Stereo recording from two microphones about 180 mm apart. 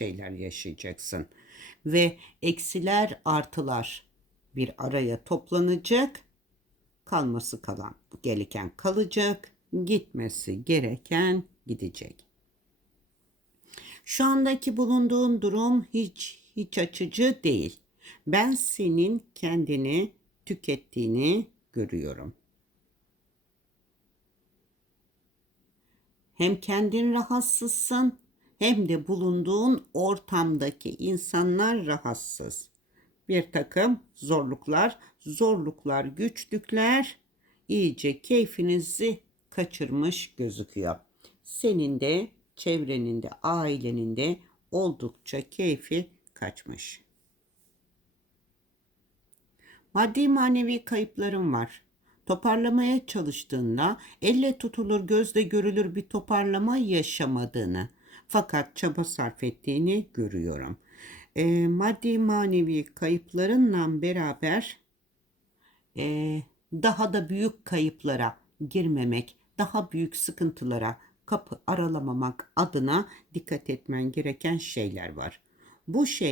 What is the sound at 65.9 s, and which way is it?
Speech, 40° right (ahead or behind).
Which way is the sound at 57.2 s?
40° right (ahead or behind).